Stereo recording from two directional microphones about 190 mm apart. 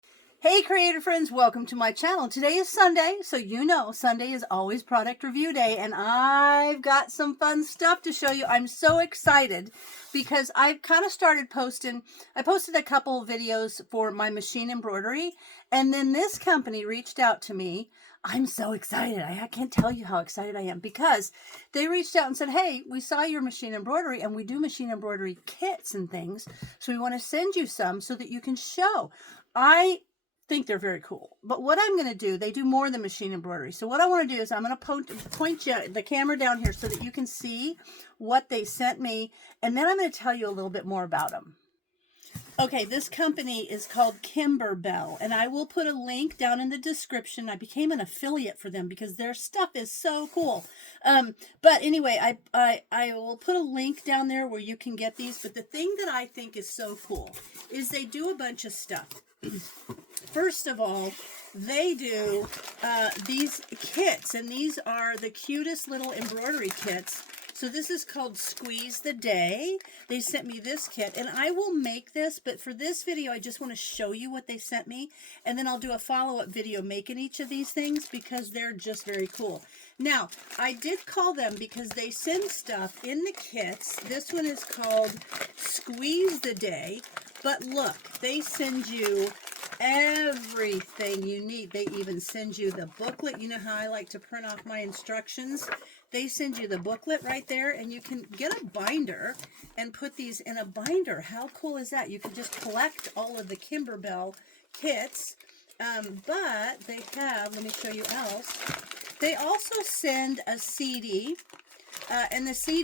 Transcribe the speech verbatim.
Hey creative friends, welcome to my channel. Today is Sunday, so you know Sunday is always product review day, and I've got some fun stuff to show you. I'm so excited because I've kind of started posting, I posted a couple videos for my machine embroidery, and then this company reached out to me. I'm so excited. I can't tell you how excited I am because they reached out and said, hey, we saw your machine embroidery and we do machine embroidery kits and things, so we want to send you some so that you can show. I think they're very cool, but what I'm going to do, they do more than machine embroidery. So what I want to do is I'm going to point, point you, the camera down here so that you can see what they sent me, and then I'm going to tell you a little bit more about them. Okay, this company is called Kimberbell, and I will put a link down in the description. I became an affiliate for them because their stuff is so cool. Um, but anyway, I, I, I will put a link down there where you can get these. But the thing that I think is so cool is they do a bunch of stuff. First of all, they do uh, these kits, and these are the cutest little embroidery kits. So this is called Squeeze the Day. They sent me this kit, and I will make this, but for this video, I just want to show you what they sent me, and then I'll do a follow-up video making each of these things because they're just very cool. Now, I did call them because they send stuff in the kits. This one is called Squeeze the Day, but look, they send you everything you need. They even send you the booklet. You know how I like to print off my instructions? They send you the booklet right there, and you can get a binder and put these in a binder. How cool is that? You can just collect all of the Kimberbell kits, um, but they have, let me show you else, they also send a C D, uh, and the C D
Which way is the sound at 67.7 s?
50° left (ahead or behind).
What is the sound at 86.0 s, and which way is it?
Speech, 50° left (ahead or behind).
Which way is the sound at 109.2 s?
50° left (ahead or behind).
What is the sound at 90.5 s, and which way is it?
Speech, 50° left (ahead or behind).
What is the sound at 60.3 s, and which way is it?
Speech, 45° left (ahead or behind).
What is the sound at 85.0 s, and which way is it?
Speech, 10° left (ahead or behind).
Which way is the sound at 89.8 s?
50° left (ahead or behind).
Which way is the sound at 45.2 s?
40° left (ahead or behind).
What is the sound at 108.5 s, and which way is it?
Crumpling, 5° left (ahead or behind).